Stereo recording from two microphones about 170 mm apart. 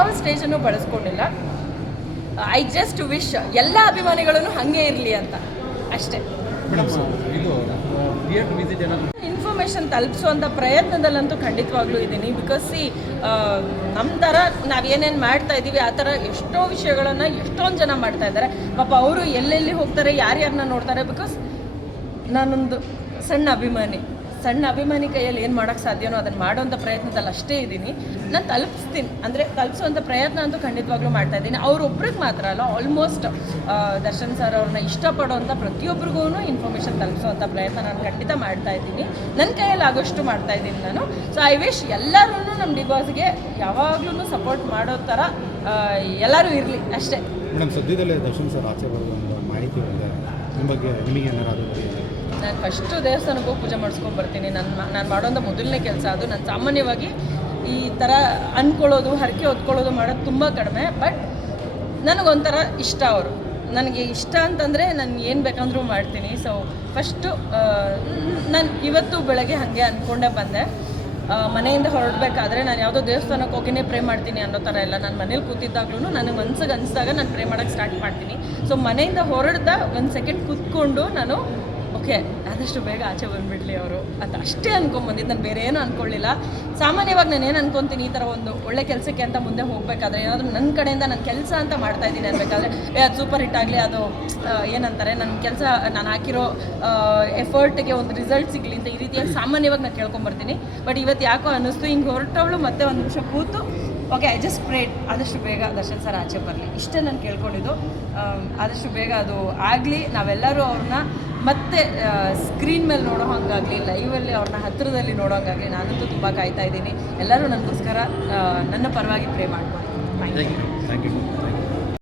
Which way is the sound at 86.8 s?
25° right (ahead or behind).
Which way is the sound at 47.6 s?
45° left (ahead or behind).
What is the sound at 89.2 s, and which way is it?
Speech, 25° right (ahead or behind).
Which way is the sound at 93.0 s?
30° right (ahead or behind).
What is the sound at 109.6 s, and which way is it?
A woman's voice, 15° right (ahead or behind).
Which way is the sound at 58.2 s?
10° right (ahead or behind).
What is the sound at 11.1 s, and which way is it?
A woman's voice, 5° right (ahead or behind).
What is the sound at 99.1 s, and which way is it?
Speech, 25° right (ahead or behind).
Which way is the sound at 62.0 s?
5° right (ahead or behind).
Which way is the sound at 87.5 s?
5° right (ahead or behind).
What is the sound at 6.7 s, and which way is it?
A man's voice, 50° left (ahead or behind).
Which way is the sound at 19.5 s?
5° right (ahead or behind).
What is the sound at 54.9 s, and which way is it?
A woman's voice, 5° right (ahead or behind).